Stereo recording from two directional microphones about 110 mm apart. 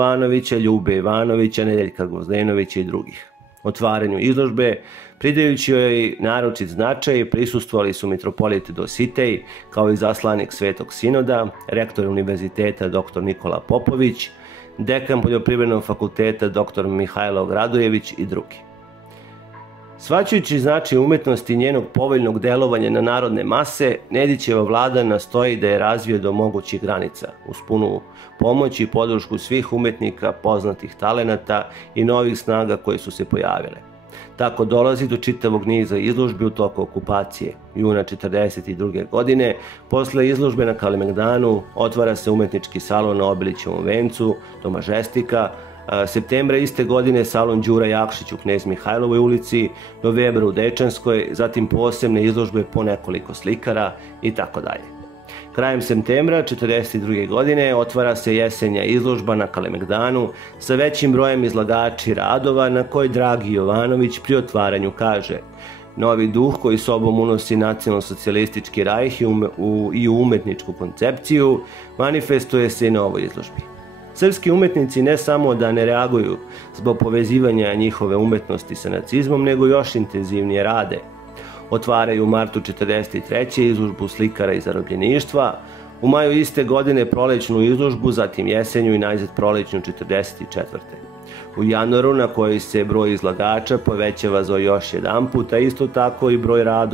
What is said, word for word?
Ivanovića, Ljube Ivanovića, Nedeljka Gvozdenovića i drugih. Otvaranju izložbe, pridajući joj naročit značaj, prisustvovali su mitropolit Dositej, kao i zaslanik Svetog Sinoda, rektor univerziteta doktor Nikola Popović, dekan Poljoprivrednog fakulteta doktor Mihajlo Gradojević i drugi. Shvaćajući značaj umetnosti i njenog povoljnog delovanja na narodne mase, Nedićeva vlada nastoji da je razvije do mogućih granica, uz punu pomoć i podršku svih umetnika, poznatih talenata i novih snaga koje su se pojavile. Tako dolazi do čitavog niza izložbi u toku okupacije. Juna četrdeset druge. godine, posle izložbe na Kalemegdanu, otvara se umetnički salon na Obilićevom vencu, do Mažestika. Septembra iste godine salon Đura Jakšić u Knez Mihajlovoj ulici, novembra u Dečanskoj, zatim posebne izložbe po nekoliko slikara i tako dalje. Krajem septembra četrdeset druge. godine otvara se jesenja izložba na Kalemegdanu sa većim brojem izlagači radova, na kojoj Dragi Jovanović pri otvaranju kaže: novi duh koji sobom unosi nacionalno-socijalistički rajh i umetničku koncepciju manifestuje se i na ovoj izložbi. Srpski umetnici ne samo da ne reaguju zbog povezivanja njihove umetnosti sa nacizmom, nego još intenzivnije rade. Otvaraju u martu četrdeset treće. izložbu slikara i zarobljeništva, u maju iste godine prolećnu izložbu, zatim jesenju i najzad prolećnu četrdeset četvrte. U januaru, na kojoj se broj izlagača povećava za još jedan put, a isto tako i broj radova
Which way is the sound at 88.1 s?
25° right (ahead or behind).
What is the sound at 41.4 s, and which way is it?
Speech, 40° right (ahead or behind).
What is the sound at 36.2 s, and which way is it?
Speech, 40° right (ahead or behind).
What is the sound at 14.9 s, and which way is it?
Speech, 25° right (ahead or behind).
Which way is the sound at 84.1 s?
25° right (ahead or behind).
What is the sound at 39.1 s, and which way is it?
Speech, 30° right (ahead or behind).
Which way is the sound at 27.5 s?
35° right (ahead or behind).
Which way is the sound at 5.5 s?
40° right (ahead or behind).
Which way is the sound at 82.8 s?
25° right (ahead or behind).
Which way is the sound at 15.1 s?
35° right (ahead or behind).